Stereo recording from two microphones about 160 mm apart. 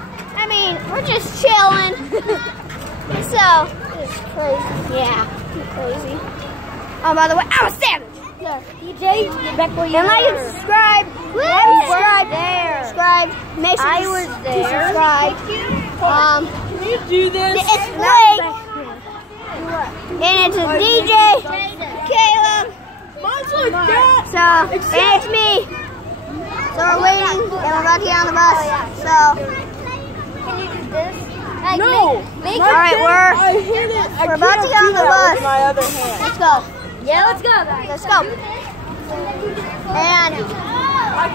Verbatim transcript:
I mean, we're just chilling. So, it's crazy. Yeah, crazy. Oh, by the way, I'm a savage. No. D J, get back where you and like and subscribe. Like, subscribe. There. Subscribe. Make sure I was there. To subscribe. Um, Can you do this? It's Blake. And it's a D J, Caleb. So, and it's me. So we're waiting, and we're about to get on the bus. So, can you do this? Like, no. Make, make All right, we're I hit it. I we're about to get on the bus. With my other hand. Let's go. Yeah, let's go. Let's go. And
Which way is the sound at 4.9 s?
35° left (ahead or behind).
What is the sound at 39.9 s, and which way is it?
A child's voice, 25° left (ahead or behind).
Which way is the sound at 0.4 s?
15° left (ahead or behind).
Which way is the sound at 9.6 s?
5° left (ahead or behind).